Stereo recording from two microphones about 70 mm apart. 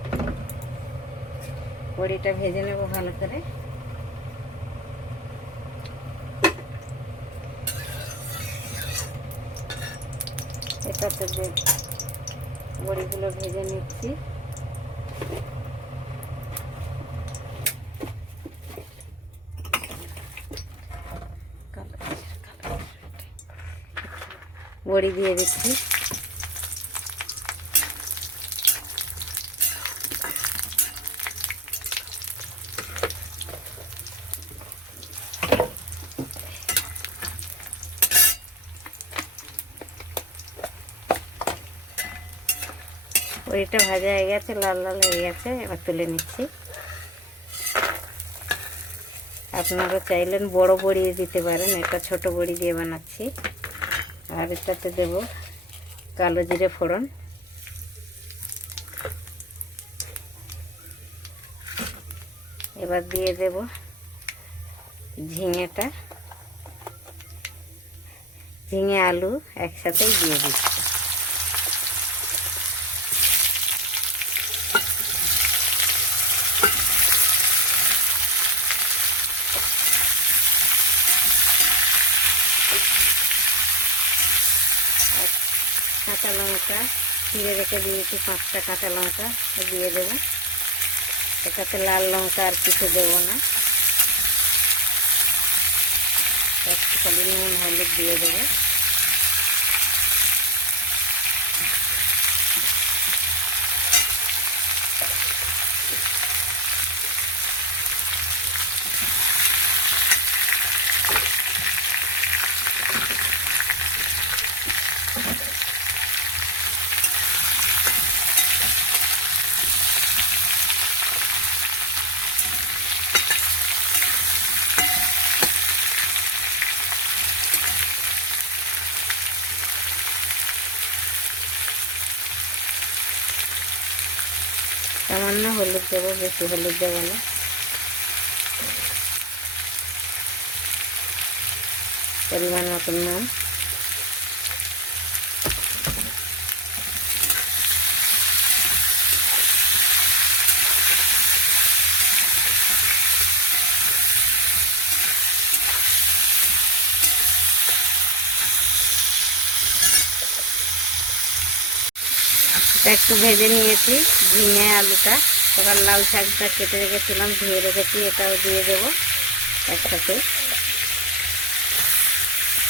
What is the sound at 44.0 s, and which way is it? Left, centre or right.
Stir, centre.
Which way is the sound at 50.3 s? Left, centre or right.
Left.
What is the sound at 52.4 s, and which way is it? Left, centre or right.
Speech, left.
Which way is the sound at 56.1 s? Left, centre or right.
Left.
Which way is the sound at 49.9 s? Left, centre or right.
Centre.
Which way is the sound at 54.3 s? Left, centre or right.
Left.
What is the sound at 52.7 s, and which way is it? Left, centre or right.
Speech, centre.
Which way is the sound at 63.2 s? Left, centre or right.
Centre.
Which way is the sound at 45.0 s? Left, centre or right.
Centre.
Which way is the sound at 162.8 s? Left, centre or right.
Centre.